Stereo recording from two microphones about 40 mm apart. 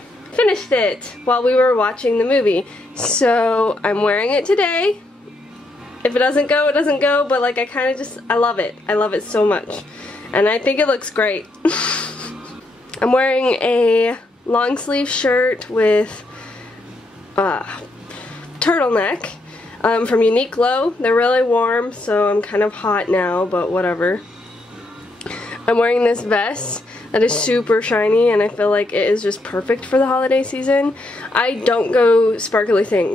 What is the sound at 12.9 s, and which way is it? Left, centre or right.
A woman's voice, left.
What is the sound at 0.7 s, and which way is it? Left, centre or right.
A woman's voice, left.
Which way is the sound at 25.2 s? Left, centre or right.
Left.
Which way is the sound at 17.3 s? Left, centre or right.
Left.